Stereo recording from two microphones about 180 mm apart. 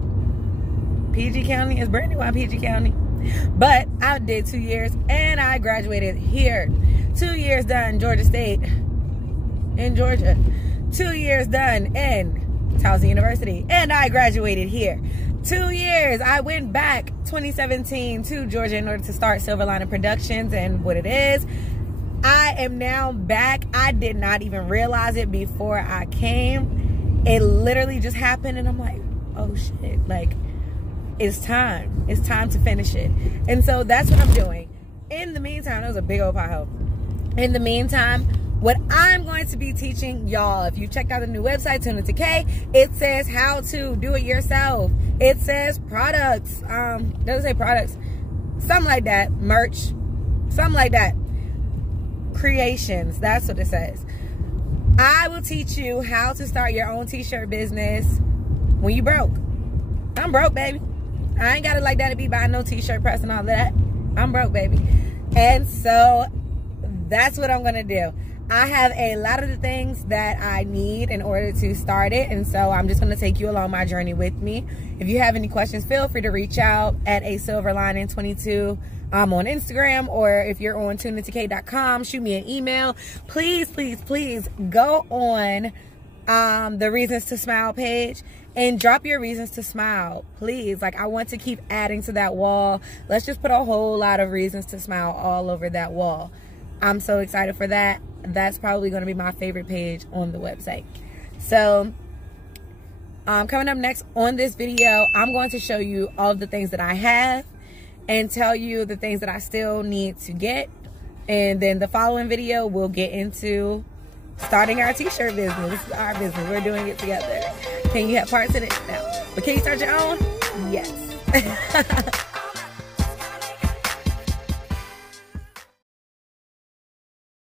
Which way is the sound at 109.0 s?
10° left (ahead or behind).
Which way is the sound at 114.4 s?
Centre (ahead or behind).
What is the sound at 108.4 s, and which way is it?
Speech, 45° right (ahead or behind).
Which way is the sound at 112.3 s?
45° right (ahead or behind).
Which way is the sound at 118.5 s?
Centre (ahead or behind).